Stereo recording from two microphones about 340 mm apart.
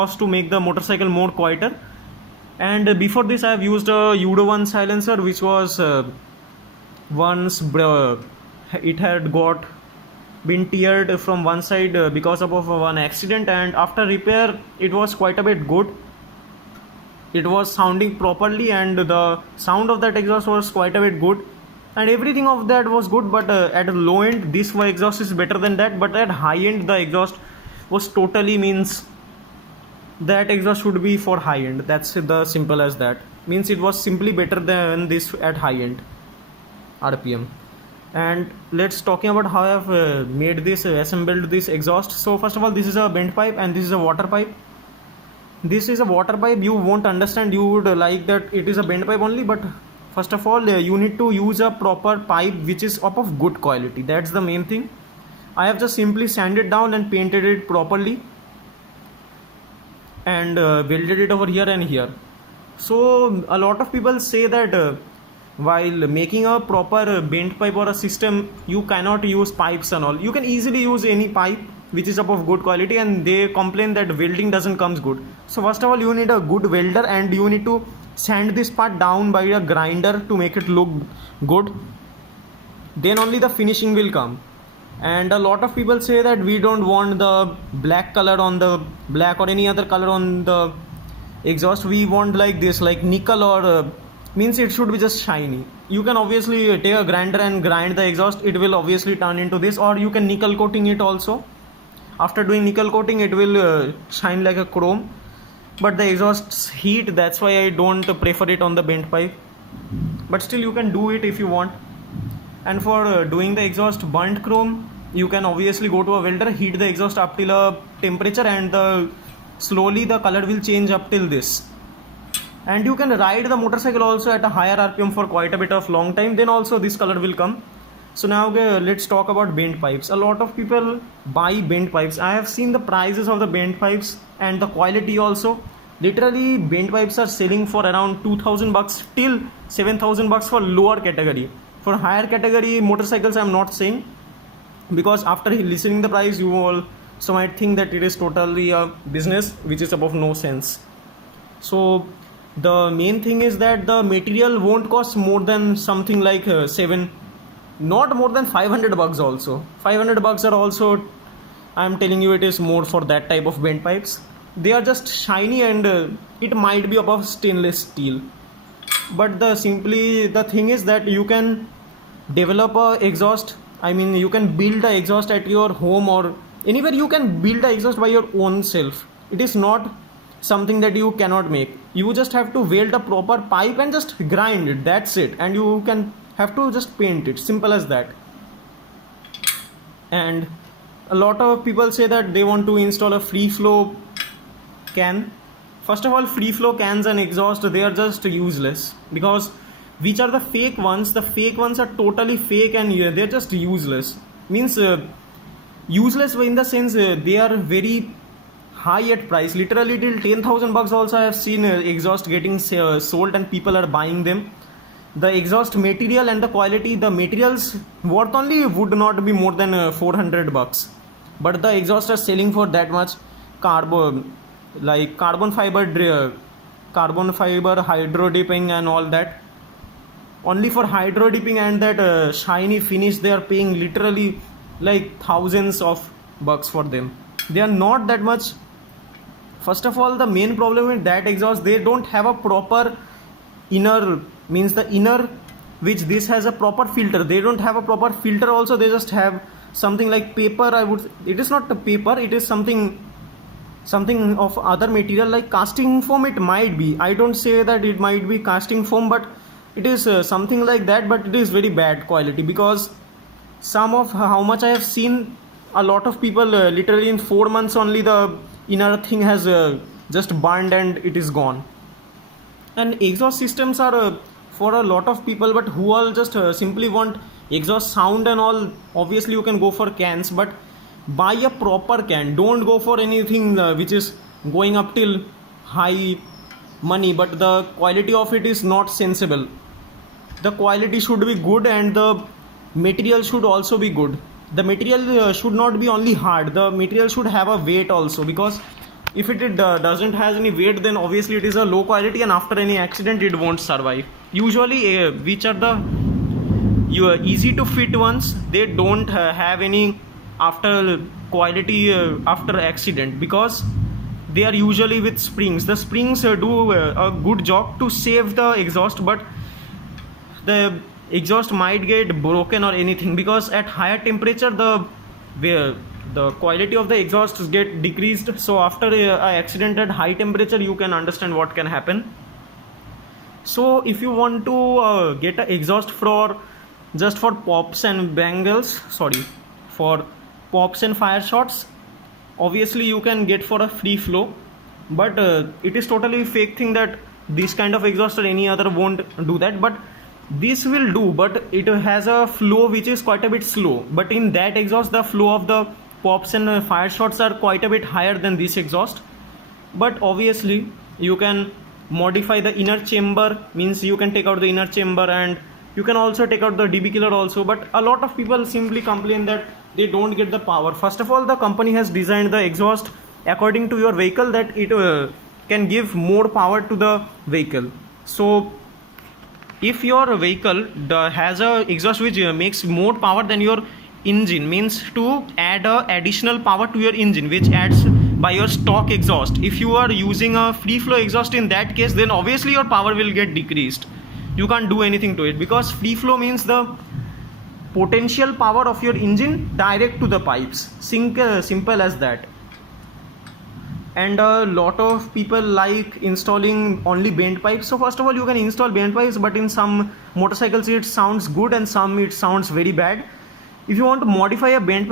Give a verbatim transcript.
to make the motorcycle more quieter. And before this I have used a Udo one silencer, which was uh, once uh, it had got been teared from one side uh, because of, of one accident, and after repair it was quite a bit good. It was sounding properly and the sound of that exhaust was quite a bit good, and everything of that was good, but uh, at the low end this exhaust is better than that, but at high end the exhaust was totally, means that exhaust should be for high end. That's the simple as that. Means it was simply better than this at high end R P M. And let's talking about how I have uh, made this, uh, assembled this exhaust. So first of all, this is a bent pipe and this is a water pipe. This is a water pipe. You won't understand, you would like that it is a bent pipe only, but first of all uh, you need to use a proper pipe which is up of good quality. That's the main thing. I have just simply sanded down and painted it properly and uh, welded it over here and here. So a lot of people say that uh, while making a proper bent pipe or a system, you cannot use pipes and all. You can easily use any pipe which is of good quality, and they complain that welding doesn't comes good. So first of all, you need a good welder and you need to sand this part down by a grinder to make it look good. Then only the finishing will come. And a lot of people say that we don't want the black color on the black or any other color on the exhaust. We want like this, like nickel, or uh, means it should be just shiny. You can obviously take a grinder and grind the exhaust. It will obviously turn into this, or you can nickel coating it also. After doing nickel coating, it will uh, shine like a chrome. But the exhaust's heat, that's why I don't prefer it on the bent pipe. But still you can do it if you want. And for uh, doing the exhaust burnt chrome, you can obviously go to a welder, heat the exhaust up till a temperature, and the slowly the color will change up till this. And you can ride the motorcycle also at a higher R P M for quite a bit of long time, then also this color will come. So now uh, let's talk about bent pipes. A lot of people buy bent pipes. I have seen the prices of the bent pipes and the quality also. Literally bent pipes are selling for around two thousand bucks till seven thousand bucks for lower category. For higher category motorcycles I am not saying, because after listening the price you all so might think that it is totally a business which is above no sense. So the main thing is that the material won't cost more than something like uh, seven, not more than five hundred bucks also. five hundred bucks are also, I am telling you, it is more for that type of bent pipes. They are just shiny and uh, it might be above stainless steel. But the simply the thing is that you can develop a exhaust. I mean, you can build the exhaust at your home or anywhere. You can build the exhaust by your own self. It is not something that you cannot make. You just have to weld a proper pipe and just grind it. That's it. And you can have to just paint it. Simple as that. And a lot of people say that they want to install a free flow can. First of all, free flow cans and exhaust, they are just useless, because which are the fake ones? The fake ones are totally fake and they're just useless. Means uh, useless in the sense uh, they are very high at price. Literally till ten thousand bucks also I have seen uh, exhaust getting uh, sold and people are buying them. The exhaust material and the quality, the materials worth only would not be more than uh, four hundred bucks, but the exhaust are selling for that much. Carbon like carbon fiber uh, carbon fiber hydro dipping and all that. Only for hydro dipping and that uh, shiny finish they are paying literally like thousands of bucks for them. They are not that much. First of all, the main problem with that exhaust, they don't have a proper inner, means the inner which this has a proper filter. They don't have a proper filter also. They just have something like paper. I would, it is not a paper, it is something something of other material like casting foam. It might be, I don't say that it might be casting foam, but it is uh, something like that, but it is very bad quality, because some of how much I have seen, a lot of people uh, literally in four months only the inner thing has uh, just burned and it is gone. And exhaust systems are uh, for a lot of people, but who all just uh, simply want exhaust sound and all, obviously you can go for cans, but buy a proper can. Don't go for anything uh, which is going up till high money, but the quality of it is not sensible. The quality should be good and the material should also be good. The material uh, should not be only hard, the material should have a weight also, because if it, it uh, doesn't have any weight, then obviously it is a low quality and after any accident it won't survive. Usually uh, which are the you are easy to fit ones, they don't uh, have any after quality uh, after accident, because they are usually with springs. The springs uh, do uh, a good job to save the exhaust, but the exhaust might get broken or anything, because at higher temperature the where the quality of the exhausts get decreased. So after a, a accident at high temperature, you can understand what can happen. So if you want to uh, get an exhaust for just for pops and bangles, sorry for pops and fire shots, obviously you can get for a free flow, but uh, it is totally fake thing that this kind of exhaust or any other won't do that. But this will do, but it has a flow which is quite a bit slow. But in that exhaust, the flow of the pops and uh, fire shots are quite a bit higher than this exhaust. But obviously you can modify the inner chamber, means you can take out the inner chamber and you can also take out the D B killer also. But a lot of people simply complain that they don't get the power. First of all, the company has designed the exhaust according to your vehicle, that it uh, can give more power to the vehicle. So if your vehicle has a exhaust which makes more power than your engine, means to add a additional power to your engine which adds by your stock exhaust, if you are using a free flow exhaust, in that case then obviously your power will get decreased. You can't do anything to it, because free flow means the potential power of your engine direct to the pipes. Simple as that. And a lot of people like installing only bent pipes. So first of all, you can install bent pipes, but in some motorcycles it sounds good and some it sounds very bad. If you want to modify a bent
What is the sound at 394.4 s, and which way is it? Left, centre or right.
A man's voice, centre.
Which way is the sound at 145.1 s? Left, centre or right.
Centre.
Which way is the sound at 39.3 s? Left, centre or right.
Centre.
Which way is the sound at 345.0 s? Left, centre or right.
Centre.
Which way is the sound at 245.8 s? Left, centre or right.
Centre.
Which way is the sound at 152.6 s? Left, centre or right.
Centre.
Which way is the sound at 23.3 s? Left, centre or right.
Centre.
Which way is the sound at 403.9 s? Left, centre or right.
Centre.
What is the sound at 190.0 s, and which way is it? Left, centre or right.
Speech, centre.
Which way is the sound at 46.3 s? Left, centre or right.
Centre.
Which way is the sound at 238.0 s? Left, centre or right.
Centre.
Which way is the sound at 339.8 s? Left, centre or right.
Right.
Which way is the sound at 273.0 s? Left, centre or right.
Centre.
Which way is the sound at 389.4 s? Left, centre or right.
Right.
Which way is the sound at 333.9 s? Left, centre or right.
Centre.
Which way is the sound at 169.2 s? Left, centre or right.
Centre.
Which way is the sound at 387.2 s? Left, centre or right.
Right.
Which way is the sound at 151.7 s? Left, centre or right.
Right.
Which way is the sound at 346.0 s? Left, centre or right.
Centre.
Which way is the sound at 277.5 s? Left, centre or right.
Centre.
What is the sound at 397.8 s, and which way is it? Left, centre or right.
A woman's voice, centre.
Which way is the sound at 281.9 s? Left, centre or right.
Centre.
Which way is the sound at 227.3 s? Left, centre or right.
Centre.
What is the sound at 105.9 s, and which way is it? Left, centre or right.
A man's voice, centre.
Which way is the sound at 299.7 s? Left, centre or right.
Centre.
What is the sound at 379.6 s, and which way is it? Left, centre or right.
Speech, centre.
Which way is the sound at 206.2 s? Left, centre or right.
Centre.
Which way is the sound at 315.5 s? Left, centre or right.
Centre.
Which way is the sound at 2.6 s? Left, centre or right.
Centre.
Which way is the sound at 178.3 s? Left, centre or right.
Right.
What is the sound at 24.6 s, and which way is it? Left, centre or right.
Speech, right.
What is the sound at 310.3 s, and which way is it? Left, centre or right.
A man's voice, centre.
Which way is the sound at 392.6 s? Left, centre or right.
Centre.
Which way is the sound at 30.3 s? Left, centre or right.
Centre.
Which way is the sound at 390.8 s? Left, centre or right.
Centre.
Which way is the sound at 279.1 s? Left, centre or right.
Centre.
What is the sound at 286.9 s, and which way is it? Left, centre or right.
Speech, centre.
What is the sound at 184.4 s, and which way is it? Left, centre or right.
Speech, centre.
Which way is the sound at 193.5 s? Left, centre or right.
Right.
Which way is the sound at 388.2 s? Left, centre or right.
Centre.